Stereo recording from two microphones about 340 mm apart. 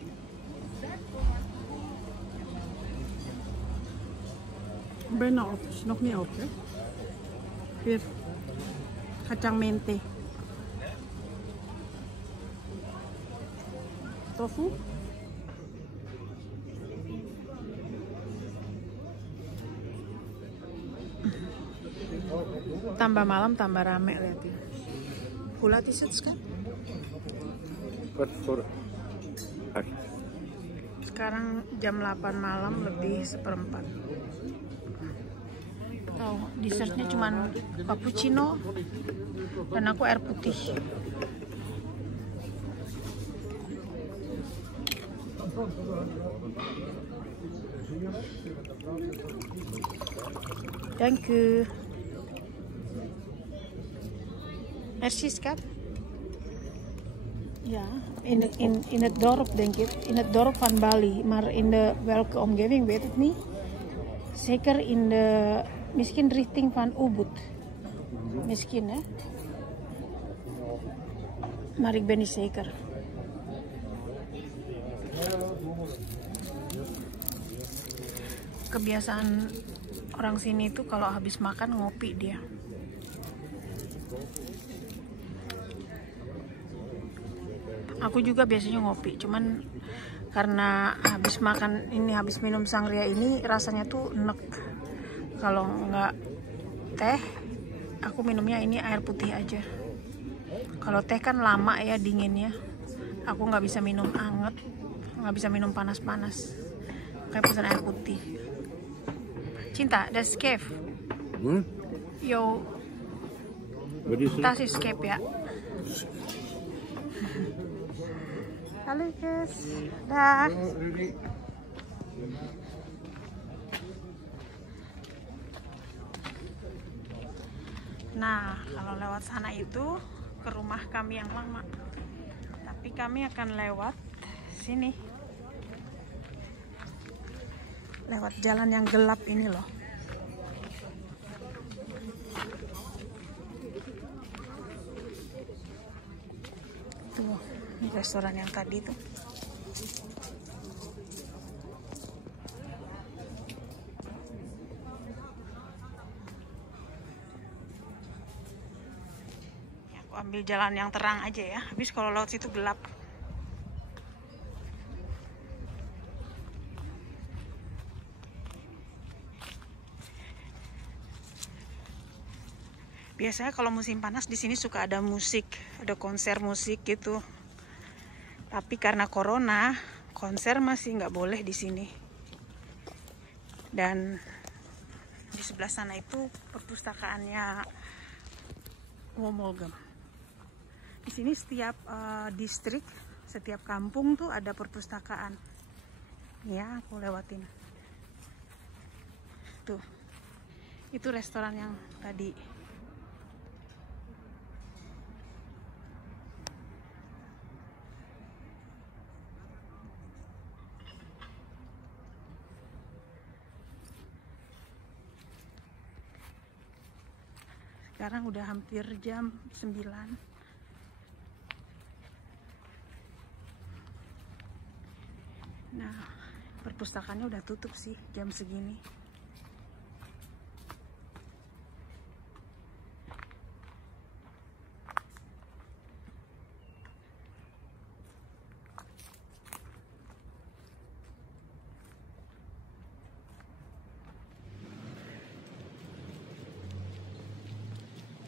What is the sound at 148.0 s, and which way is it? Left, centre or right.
A woman's voice, centre.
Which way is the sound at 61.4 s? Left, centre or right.
Left.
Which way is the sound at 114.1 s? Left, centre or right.
Centre.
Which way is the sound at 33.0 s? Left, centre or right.
Left.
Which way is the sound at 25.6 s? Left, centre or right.
Centre.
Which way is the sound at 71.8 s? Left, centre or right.
Centre.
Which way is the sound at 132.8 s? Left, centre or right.
Centre.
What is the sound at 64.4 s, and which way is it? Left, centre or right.
A woman's voice, centre.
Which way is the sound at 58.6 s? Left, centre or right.
Centre.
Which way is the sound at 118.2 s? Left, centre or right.
Centre.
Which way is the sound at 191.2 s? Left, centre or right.
Centre.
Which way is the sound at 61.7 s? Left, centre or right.
Centre.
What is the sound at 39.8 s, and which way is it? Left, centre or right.
Speech, centre.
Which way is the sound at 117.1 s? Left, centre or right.
Centre.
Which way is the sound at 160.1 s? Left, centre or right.
Centre.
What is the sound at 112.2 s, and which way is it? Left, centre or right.
Speech, centre.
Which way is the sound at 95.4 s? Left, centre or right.
Centre.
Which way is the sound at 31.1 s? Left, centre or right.
Centre.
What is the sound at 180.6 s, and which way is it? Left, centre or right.
A woman's voice, centre.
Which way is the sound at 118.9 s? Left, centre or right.
Centre.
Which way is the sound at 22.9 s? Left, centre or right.
Centre.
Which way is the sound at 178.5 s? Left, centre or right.
Centre.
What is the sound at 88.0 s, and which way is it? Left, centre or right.
A woman's voice, centre.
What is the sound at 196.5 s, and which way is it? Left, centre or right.
Speech, centre.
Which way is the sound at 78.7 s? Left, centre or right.
Centre.